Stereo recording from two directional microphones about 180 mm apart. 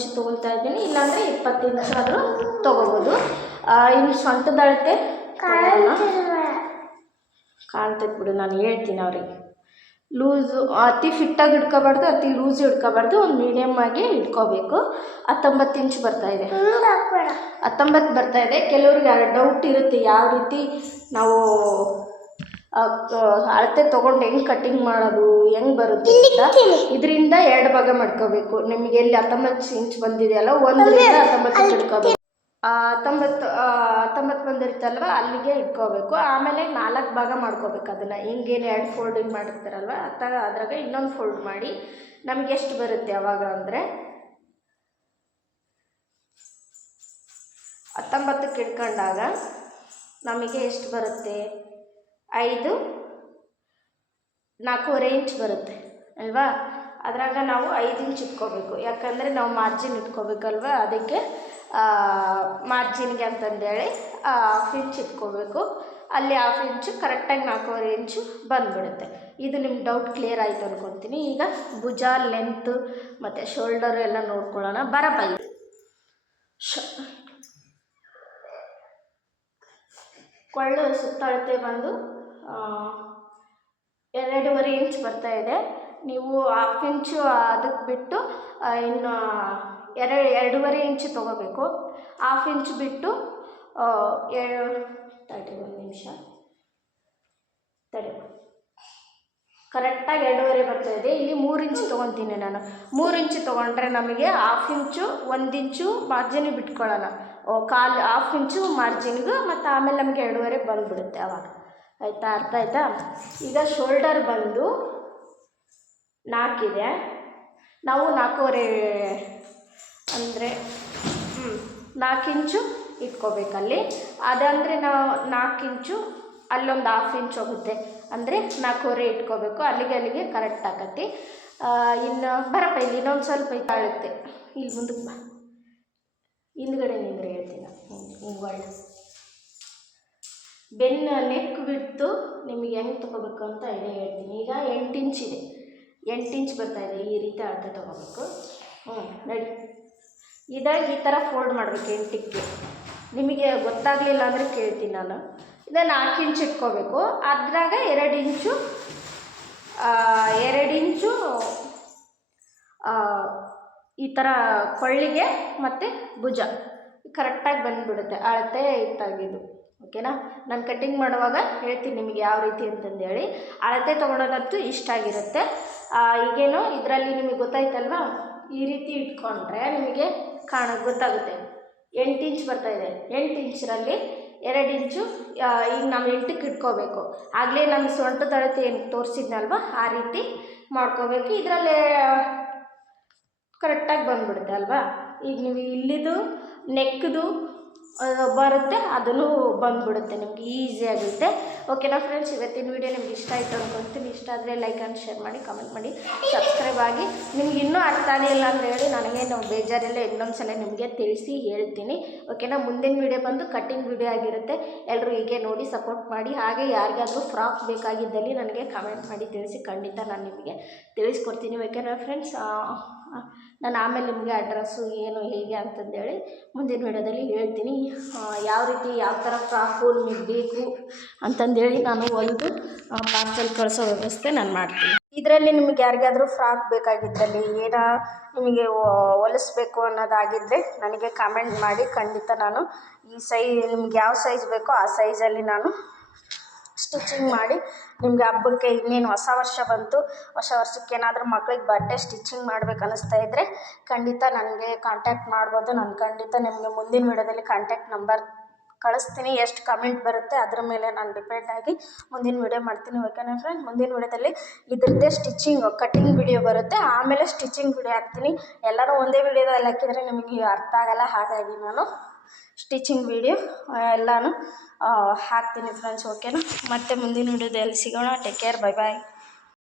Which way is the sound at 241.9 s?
20° left (ahead or behind).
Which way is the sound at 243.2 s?
10° left (ahead or behind).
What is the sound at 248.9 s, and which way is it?
A woman's voice, 5° left (ahead or behind).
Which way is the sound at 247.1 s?
20° left (ahead or behind).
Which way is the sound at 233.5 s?
5° left (ahead or behind).